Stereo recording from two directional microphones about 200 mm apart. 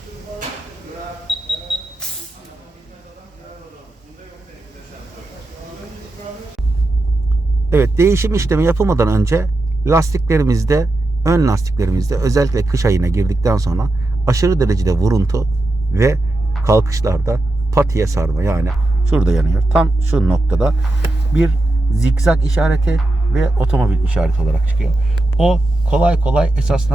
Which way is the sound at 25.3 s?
5° right (ahead or behind).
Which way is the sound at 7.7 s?
10° right (ahead or behind).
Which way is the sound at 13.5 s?
15° right (ahead or behind).